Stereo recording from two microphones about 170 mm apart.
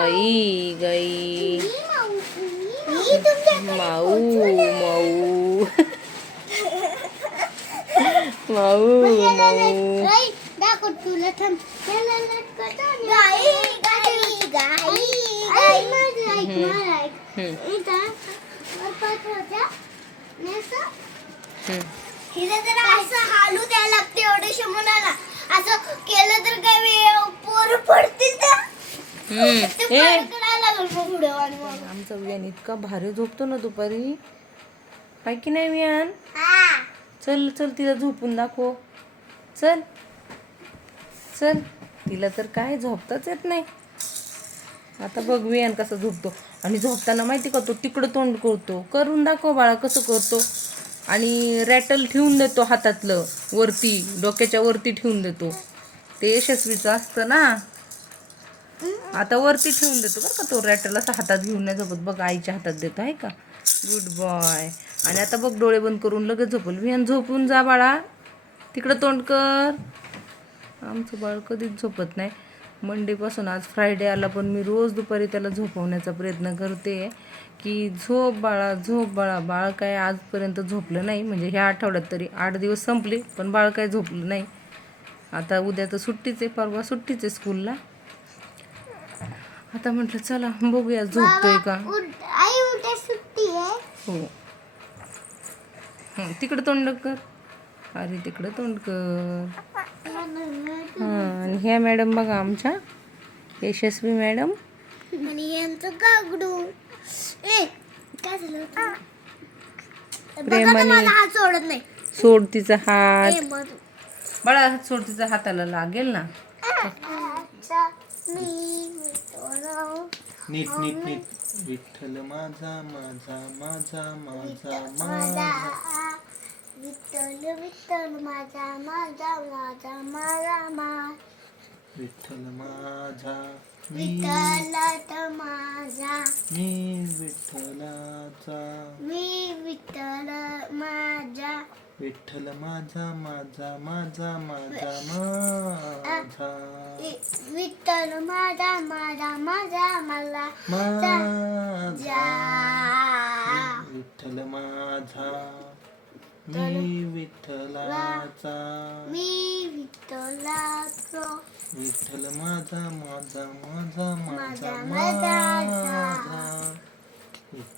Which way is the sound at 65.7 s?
Centre (ahead or behind).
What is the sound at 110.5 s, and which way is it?
A child's voice, 20° right (ahead or behind).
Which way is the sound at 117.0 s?
25° right (ahead or behind).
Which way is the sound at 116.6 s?
10° right (ahead or behind).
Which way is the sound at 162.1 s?
25° left (ahead or behind).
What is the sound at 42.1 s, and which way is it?
Speech, 15° right (ahead or behind).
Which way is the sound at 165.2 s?
10° right (ahead or behind).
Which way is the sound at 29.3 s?
Centre (ahead or behind).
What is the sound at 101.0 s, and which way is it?
A woman's voice, 20° right (ahead or behind).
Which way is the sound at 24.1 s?
10° right (ahead or behind).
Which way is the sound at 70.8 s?
Centre (ahead or behind).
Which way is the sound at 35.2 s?
15° right (ahead or behind).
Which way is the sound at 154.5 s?
35° left (ahead or behind).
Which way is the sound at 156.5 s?
20° left (ahead or behind).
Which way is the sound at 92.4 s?
20° left (ahead or behind).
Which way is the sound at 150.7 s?
20° left (ahead or behind).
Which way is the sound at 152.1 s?
10° right (ahead or behind).